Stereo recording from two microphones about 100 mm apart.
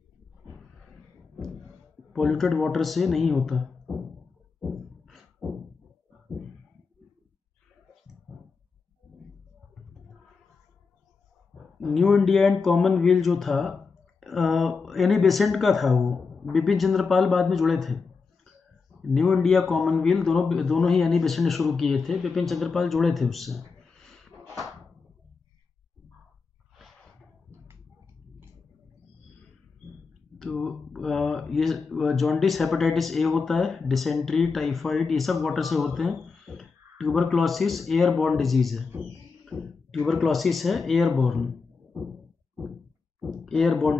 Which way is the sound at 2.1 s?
5° left (ahead or behind).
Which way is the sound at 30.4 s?
Centre (ahead or behind).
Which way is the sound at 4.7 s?
Centre (ahead or behind).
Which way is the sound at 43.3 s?
5° left (ahead or behind).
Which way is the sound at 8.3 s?
15° left (ahead or behind).